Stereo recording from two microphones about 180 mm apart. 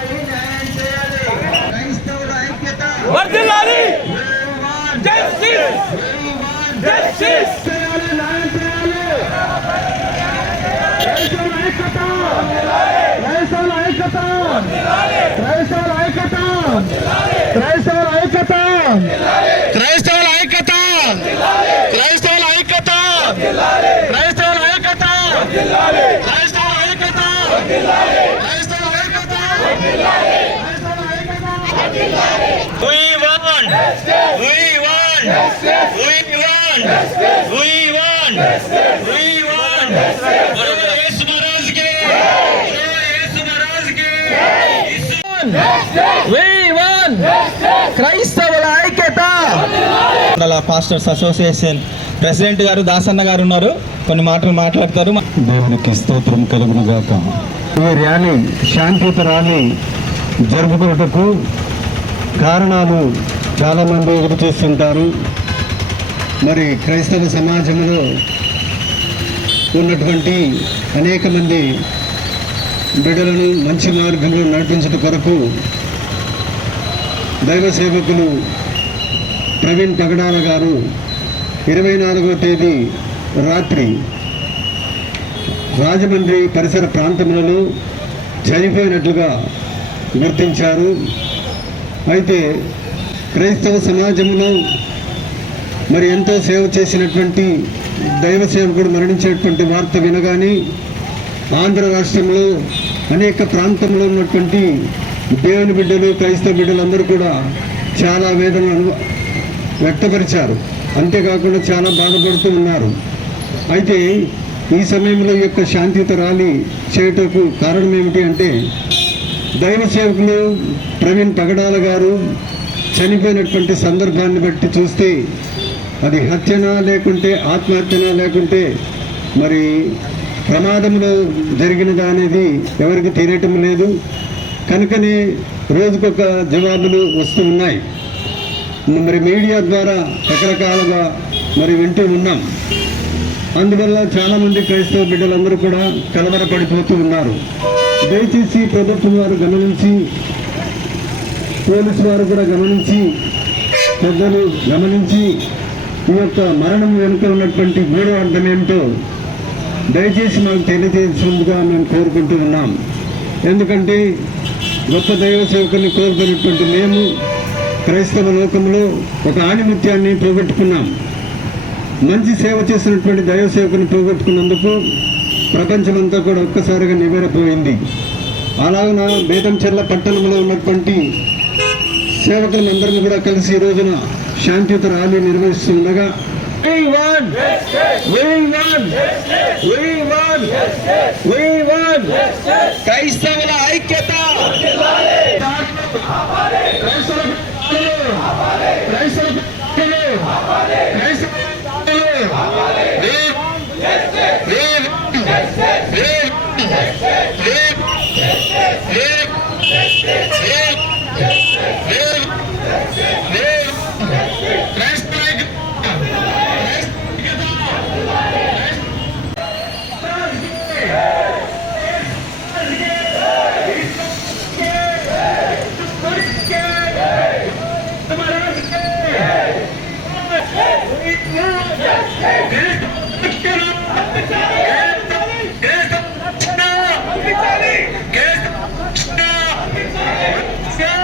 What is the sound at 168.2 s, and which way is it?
A man's voice, 90° right.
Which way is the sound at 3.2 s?
5° right (ahead or behind).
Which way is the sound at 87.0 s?
60° right (ahead or behind).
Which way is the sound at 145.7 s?
70° right (ahead or behind).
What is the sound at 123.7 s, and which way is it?
Speech, 80° right.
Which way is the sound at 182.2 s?
60° right (ahead or behind).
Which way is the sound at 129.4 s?
70° right (ahead or behind).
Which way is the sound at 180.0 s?
50° right (ahead or behind).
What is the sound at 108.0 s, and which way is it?
Speech, 80° right.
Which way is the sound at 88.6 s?
45° right (ahead or behind).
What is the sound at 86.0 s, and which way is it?
A man's voice, 45° right (ahead or behind).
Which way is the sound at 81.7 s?
65° right (ahead or behind).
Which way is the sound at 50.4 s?
35° right (ahead or behind).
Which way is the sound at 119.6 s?
85° right.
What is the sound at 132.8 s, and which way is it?
Speech, 55° right (ahead or behind).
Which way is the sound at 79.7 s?
75° right (ahead or behind).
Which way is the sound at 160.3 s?
85° right.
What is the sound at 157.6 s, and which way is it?
A man's voice, 60° right (ahead or behind).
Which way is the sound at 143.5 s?
90° right.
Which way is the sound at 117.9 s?
50° right (ahead or behind).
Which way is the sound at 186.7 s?
65° right (ahead or behind).